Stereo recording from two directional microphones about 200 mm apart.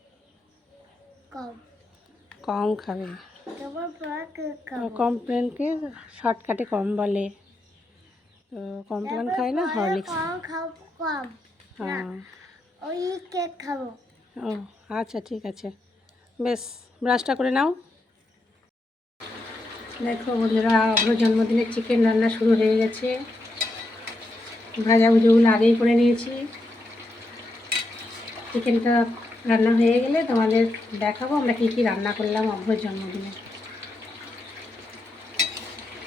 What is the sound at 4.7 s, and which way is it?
A woman's voice, 5° right (ahead or behind).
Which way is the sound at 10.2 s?
20° right (ahead or behind).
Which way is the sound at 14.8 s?
5° right (ahead or behind).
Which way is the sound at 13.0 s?
15° right (ahead or behind).